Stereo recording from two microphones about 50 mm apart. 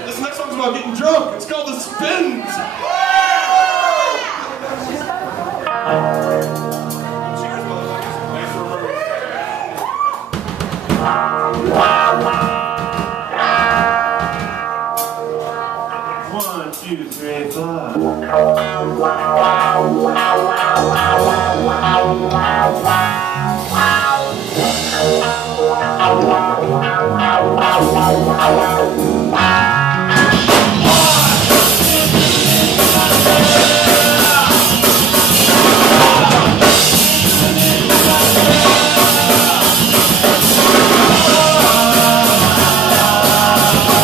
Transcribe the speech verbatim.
This next song's about getting drunk. It's called The Spins. Cheers, motherfuckers. Thanks for remembering. One, two, three, four.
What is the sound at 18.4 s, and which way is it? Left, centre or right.
Music, centre.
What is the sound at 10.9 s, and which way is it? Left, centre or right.
Music, centre.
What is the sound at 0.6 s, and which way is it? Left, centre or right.
A man's voice, centre.